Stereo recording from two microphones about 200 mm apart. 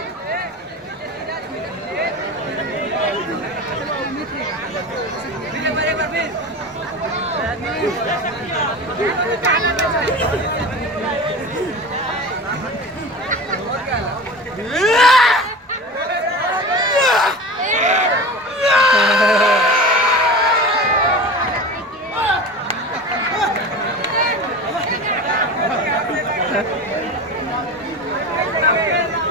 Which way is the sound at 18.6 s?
Centre (ahead or behind).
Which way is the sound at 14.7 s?
Centre (ahead or behind).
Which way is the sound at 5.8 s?
60° right (ahead or behind).